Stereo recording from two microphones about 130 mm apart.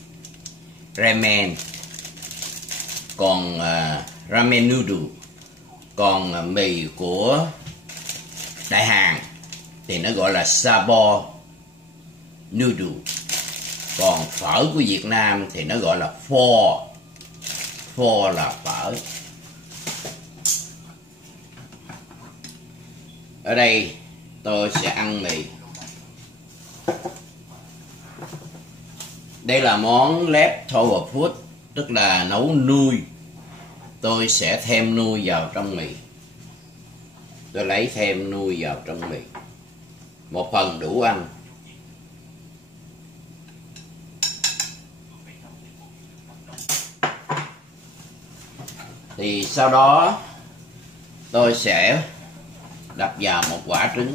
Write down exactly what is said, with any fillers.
ramen, còn uh, ramen noodle, còn uh, mì của Đại Hàn thì nó gọi là Sabo noodle, còn phở của Việt Nam thì nó gọi là pho, pho là phở. Ở đây tôi sẽ ăn mì. Đây là món leftover food, tức là nấu nuôi. Tôi sẽ thêm nuôi vào trong mì. Tôi lấy thêm nuôi vào trong mì. Một phần đủ ăn. Thì sau đó tôi sẽ đập vào một quả trứng.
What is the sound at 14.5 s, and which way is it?
Speech, 20° right (ahead or behind).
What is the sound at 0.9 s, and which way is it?
Speech, 15° right (ahead or behind).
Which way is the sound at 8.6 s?
20° right (ahead or behind).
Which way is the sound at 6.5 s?
15° right (ahead or behind).